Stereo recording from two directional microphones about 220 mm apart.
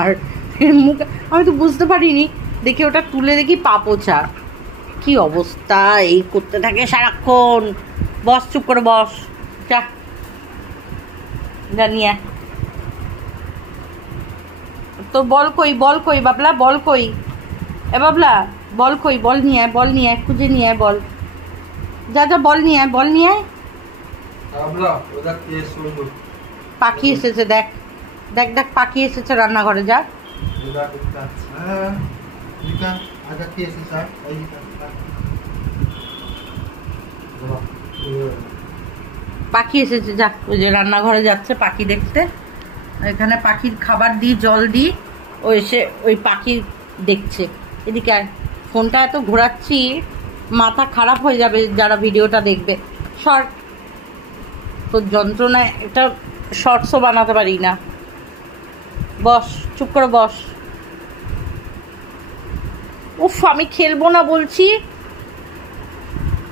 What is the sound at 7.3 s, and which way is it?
Speech, centre (ahead or behind).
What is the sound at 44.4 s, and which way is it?
Speech, 40° right (ahead or behind).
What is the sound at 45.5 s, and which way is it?
Speech, 25° right (ahead or behind).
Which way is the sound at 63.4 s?
15° right (ahead or behind).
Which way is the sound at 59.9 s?
20° right (ahead or behind).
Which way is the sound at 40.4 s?
30° right (ahead or behind).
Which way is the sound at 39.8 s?
15° right (ahead or behind).